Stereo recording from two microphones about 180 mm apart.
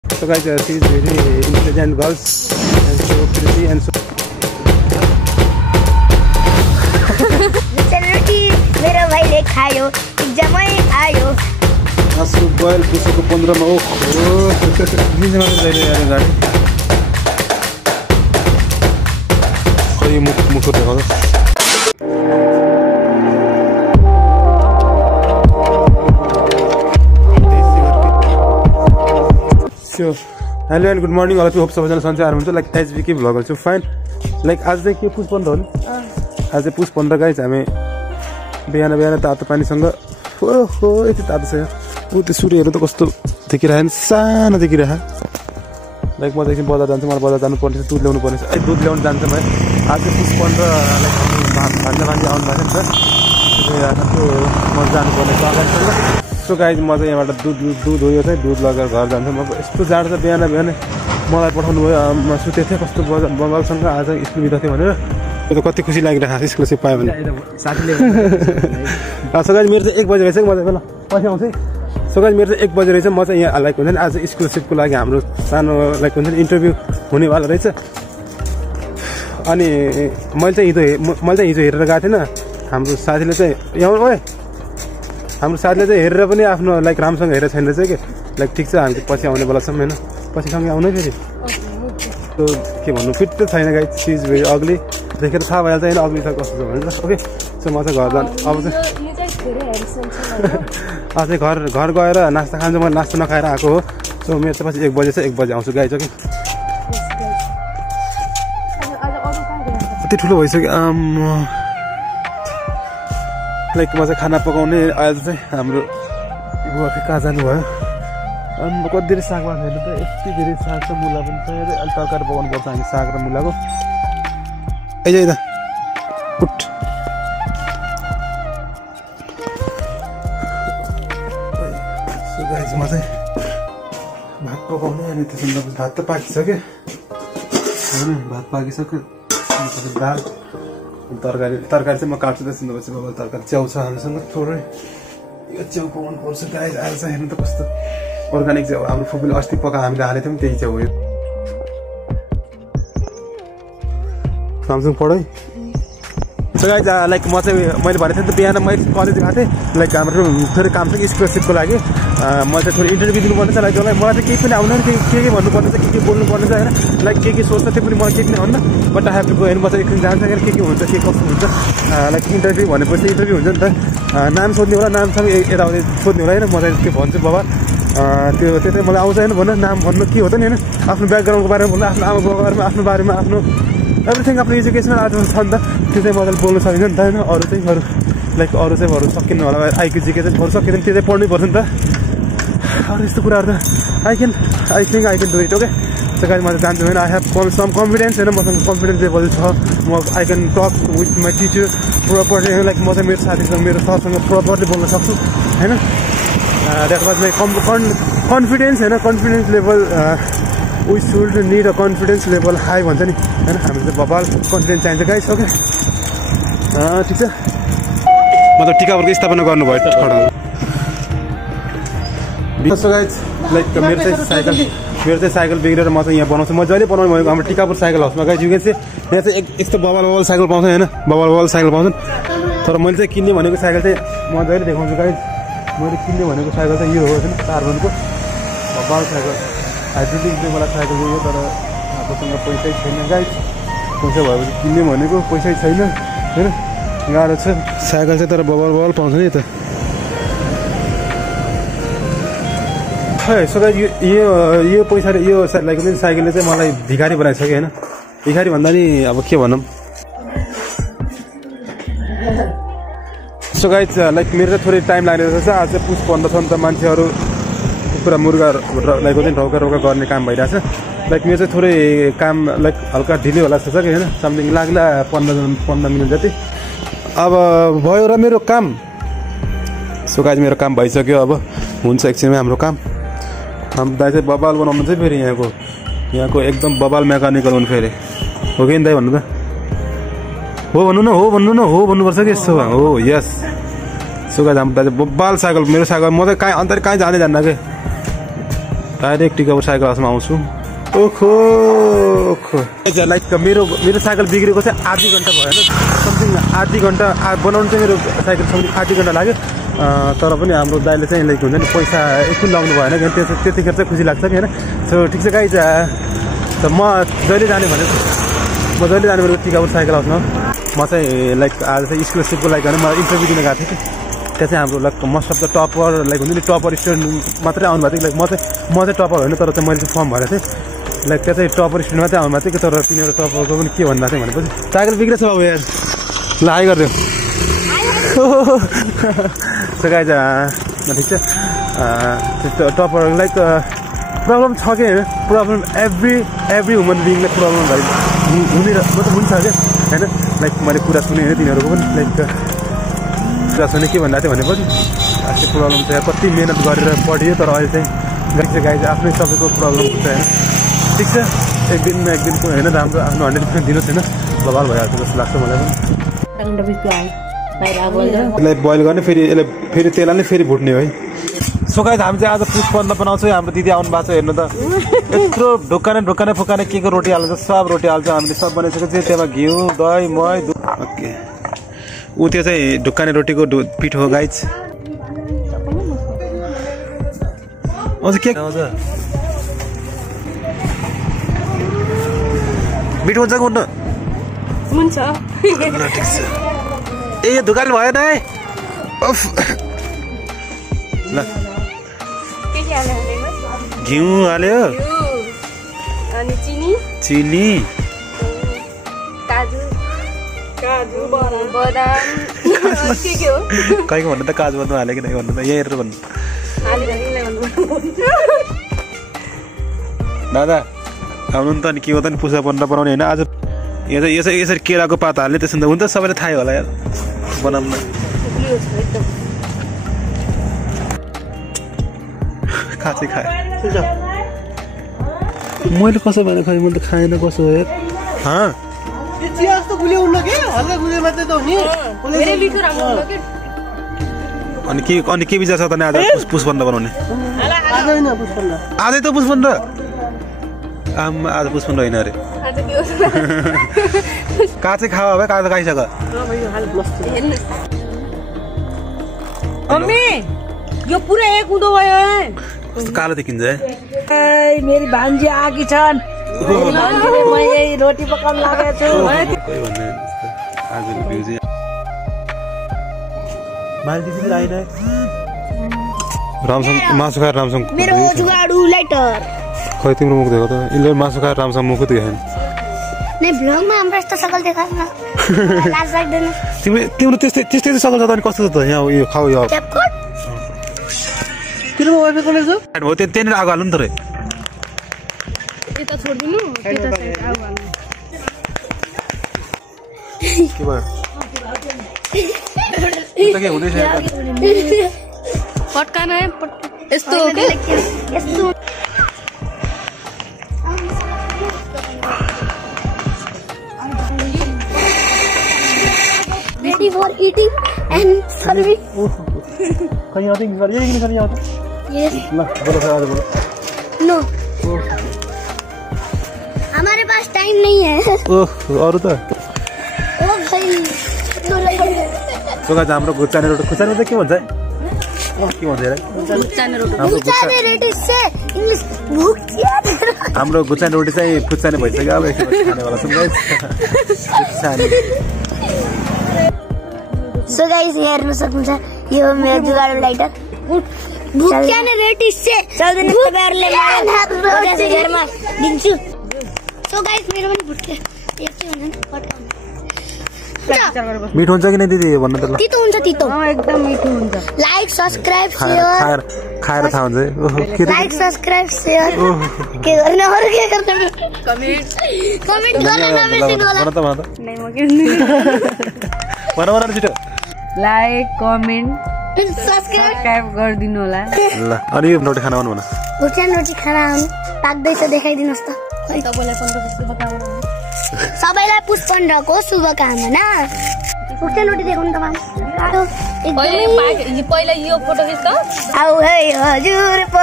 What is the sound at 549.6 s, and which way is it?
A woman's voice, 15° right (ahead or behind).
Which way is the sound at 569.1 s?
5° right (ahead or behind).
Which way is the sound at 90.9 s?
55° left (ahead or behind).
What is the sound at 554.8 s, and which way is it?
Speech, 30° left (ahead or behind).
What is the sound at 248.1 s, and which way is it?
A man's voice, 50° right (ahead or behind).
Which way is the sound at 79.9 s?
85° left.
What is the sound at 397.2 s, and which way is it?
Speech, 5° left (ahead or behind).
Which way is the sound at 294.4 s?
5° left (ahead or behind).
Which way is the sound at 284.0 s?
5° left (ahead or behind).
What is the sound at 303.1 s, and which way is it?
Speech, 15° left (ahead or behind).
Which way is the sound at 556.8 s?
40° left (ahead or behind).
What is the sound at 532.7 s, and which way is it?
Speech, 5° left (ahead or behind).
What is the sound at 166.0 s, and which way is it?
Speech, centre (ahead or behind).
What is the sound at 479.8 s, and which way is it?
Speech, 5° left (ahead or behind).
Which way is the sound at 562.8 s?
30° left (ahead or behind).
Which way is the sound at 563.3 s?
10° left (ahead or behind).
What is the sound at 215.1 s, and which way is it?
Speech, 15° left (ahead or behind).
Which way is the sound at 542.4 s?
70° right (ahead or behind).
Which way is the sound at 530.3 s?
25° right (ahead or behind).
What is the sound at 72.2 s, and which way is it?
A man's voice, 10° left (ahead or behind).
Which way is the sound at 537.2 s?
20° right (ahead or behind).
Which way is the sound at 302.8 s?
35° left (ahead or behind).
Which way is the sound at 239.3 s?
75° left (ahead or behind).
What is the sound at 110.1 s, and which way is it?
Speech, 15° left (ahead or behind).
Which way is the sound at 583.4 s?
20° left (ahead or behind).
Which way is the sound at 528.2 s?
5° right (ahead or behind).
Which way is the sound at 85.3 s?
Centre (ahead or behind).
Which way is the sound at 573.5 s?
30° left (ahead or behind).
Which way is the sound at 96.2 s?
Centre (ahead or behind).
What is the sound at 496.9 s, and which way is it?
Speech, 10° left (ahead or behind).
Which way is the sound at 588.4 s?
25° left (ahead or behind).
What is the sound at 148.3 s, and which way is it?
Speech, centre (ahead or behind).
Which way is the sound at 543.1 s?
55° right (ahead or behind).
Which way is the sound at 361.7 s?
15° left (ahead or behind).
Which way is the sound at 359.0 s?
25° left (ahead or behind).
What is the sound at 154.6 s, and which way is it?
Speech, 15° left (ahead or behind).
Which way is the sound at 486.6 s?
20° left (ahead or behind).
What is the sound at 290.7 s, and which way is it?
A man's voice, 5° left (ahead or behind).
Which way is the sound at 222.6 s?
20° left (ahead or behind).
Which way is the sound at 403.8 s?
Centre (ahead or behind).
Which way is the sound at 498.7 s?
55° left (ahead or behind).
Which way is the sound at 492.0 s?
20° right (ahead or behind).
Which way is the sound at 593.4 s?
30° right (ahead or behind).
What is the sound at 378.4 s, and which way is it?
Speech, 20° right (ahead or behind).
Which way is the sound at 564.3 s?
25° left (ahead or behind).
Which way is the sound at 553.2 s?
35° left (ahead or behind).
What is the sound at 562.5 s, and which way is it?
Speech, 55° left (ahead or behind).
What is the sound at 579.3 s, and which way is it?
Speech, 50° left (ahead or behind).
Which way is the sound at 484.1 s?
10° left (ahead or behind).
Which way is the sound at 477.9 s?
55° left (ahead or behind).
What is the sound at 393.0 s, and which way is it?
Speech, 20° left (ahead or behind).